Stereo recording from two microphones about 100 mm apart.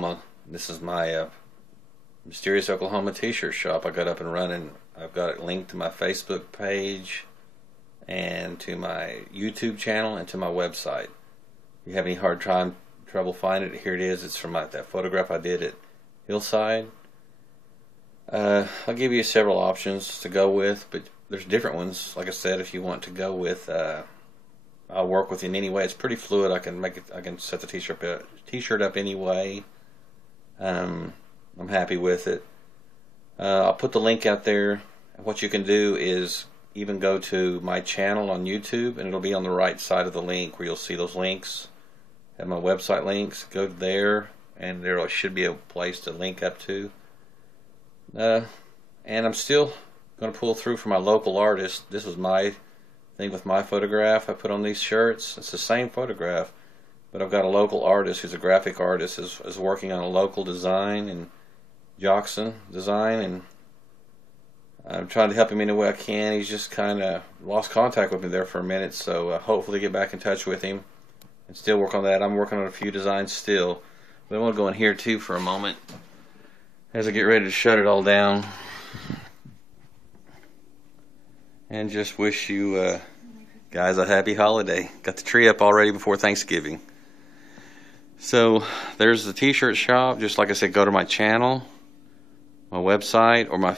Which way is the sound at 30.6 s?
10° right (ahead or behind).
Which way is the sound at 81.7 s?
5° left (ahead or behind).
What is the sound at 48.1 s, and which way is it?
Speech, 15° right (ahead or behind).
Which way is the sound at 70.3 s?
15° right (ahead or behind).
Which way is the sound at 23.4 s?
15° right (ahead or behind).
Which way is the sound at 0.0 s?
15° right (ahead or behind).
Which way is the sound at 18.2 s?
10° right (ahead or behind).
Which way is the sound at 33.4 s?
15° right (ahead or behind).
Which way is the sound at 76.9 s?
5° left (ahead or behind).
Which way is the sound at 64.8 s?
10° right (ahead or behind).